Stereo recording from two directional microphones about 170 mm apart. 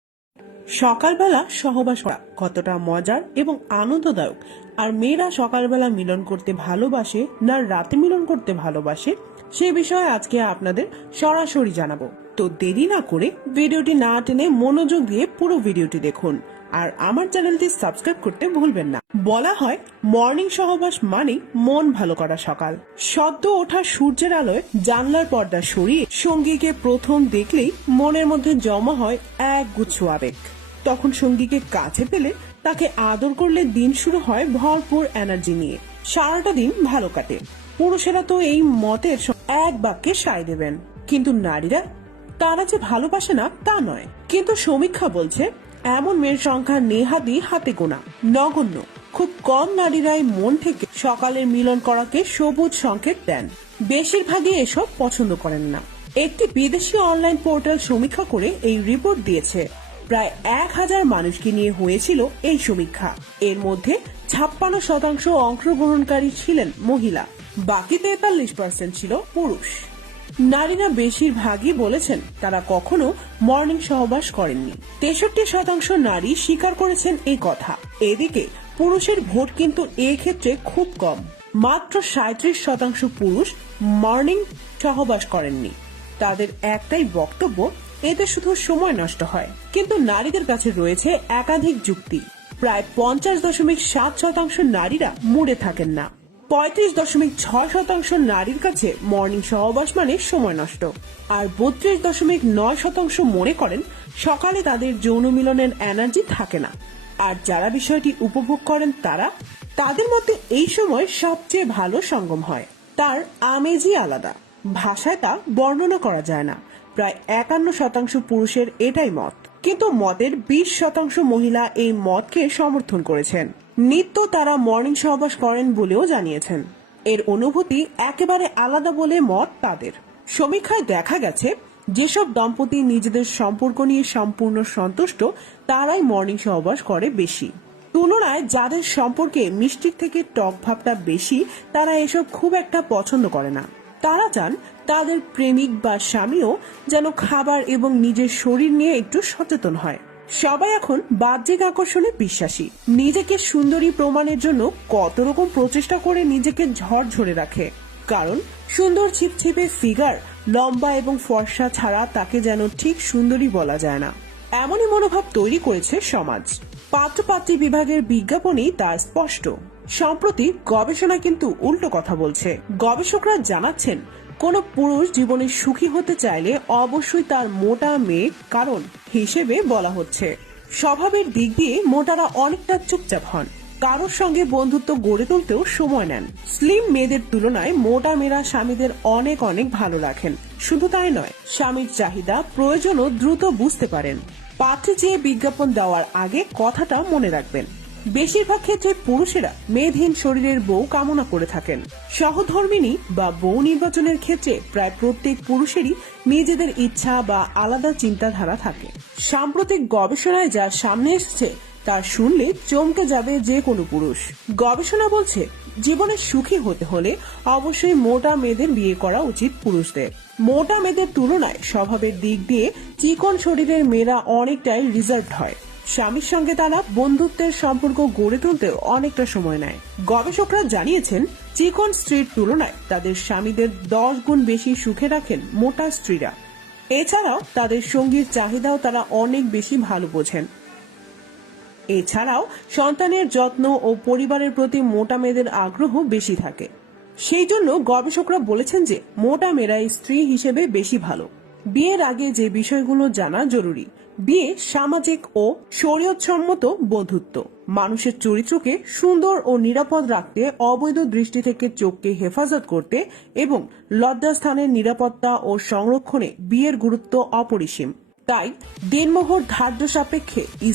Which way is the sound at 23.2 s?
40° right (ahead or behind).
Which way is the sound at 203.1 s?
40° right (ahead or behind).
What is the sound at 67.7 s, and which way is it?
A woman's voice, 35° right (ahead or behind).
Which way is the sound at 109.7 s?
30° right (ahead or behind).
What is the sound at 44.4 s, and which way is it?
Speech, 30° right (ahead or behind).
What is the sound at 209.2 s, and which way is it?
Speech, 30° right (ahead or behind).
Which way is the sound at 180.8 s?
35° right (ahead or behind).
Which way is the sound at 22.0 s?
50° right (ahead or behind).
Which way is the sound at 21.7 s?
40° right (ahead or behind).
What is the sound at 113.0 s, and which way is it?
Speech, 35° right (ahead or behind).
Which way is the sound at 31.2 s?
45° right (ahead or behind).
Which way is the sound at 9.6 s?
30° right (ahead or behind).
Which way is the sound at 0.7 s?
40° right (ahead or behind).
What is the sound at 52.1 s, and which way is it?
Speech, 35° right (ahead or behind).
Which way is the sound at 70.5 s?
35° right (ahead or behind).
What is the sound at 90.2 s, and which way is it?
A woman's voice, 35° right (ahead or behind).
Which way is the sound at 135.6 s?
35° right (ahead or behind).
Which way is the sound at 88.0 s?
35° right (ahead or behind).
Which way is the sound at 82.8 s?
40° right (ahead or behind).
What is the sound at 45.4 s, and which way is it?
Speech, 40° right (ahead or behind).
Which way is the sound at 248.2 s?
30° right (ahead or behind).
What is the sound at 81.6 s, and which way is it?
A woman's voice, 35° right (ahead or behind).